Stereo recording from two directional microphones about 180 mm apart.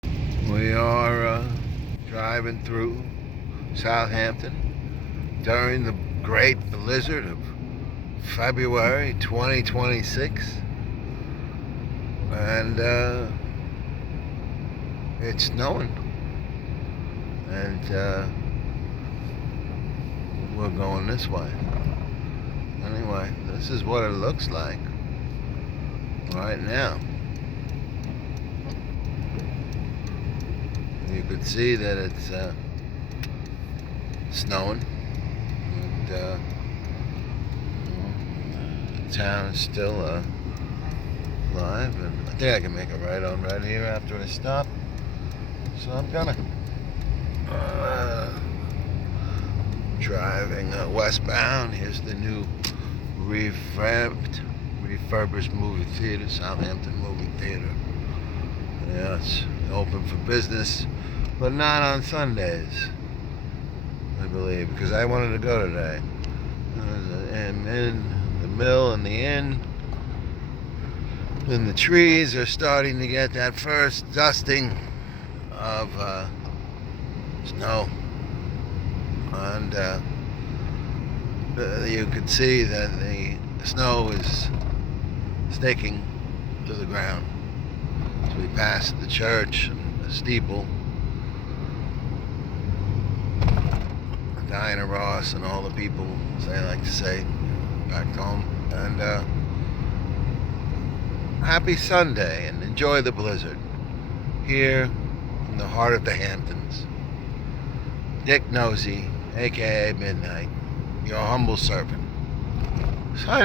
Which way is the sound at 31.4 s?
10° left (ahead or behind).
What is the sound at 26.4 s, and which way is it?
Speech, 10° left (ahead or behind).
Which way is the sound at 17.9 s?
10° left (ahead or behind).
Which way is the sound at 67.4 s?
10° left (ahead or behind).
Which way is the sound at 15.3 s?
10° left (ahead or behind).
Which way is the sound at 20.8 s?
10° left (ahead or behind).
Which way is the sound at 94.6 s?
10° left (ahead or behind).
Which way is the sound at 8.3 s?
10° left (ahead or behind).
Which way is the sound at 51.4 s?
Centre (ahead or behind).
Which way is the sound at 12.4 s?
10° left (ahead or behind).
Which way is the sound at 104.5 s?
10° left (ahead or behind).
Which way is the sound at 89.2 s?
10° left (ahead or behind).